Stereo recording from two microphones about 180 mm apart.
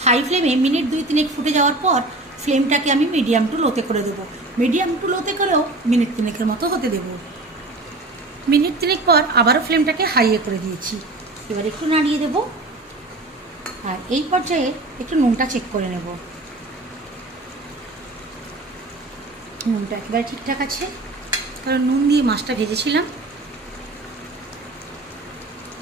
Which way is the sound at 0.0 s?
40° right (ahead or behind).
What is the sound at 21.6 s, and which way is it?
Speech, 65° right (ahead or behind).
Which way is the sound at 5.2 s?
40° right (ahead or behind).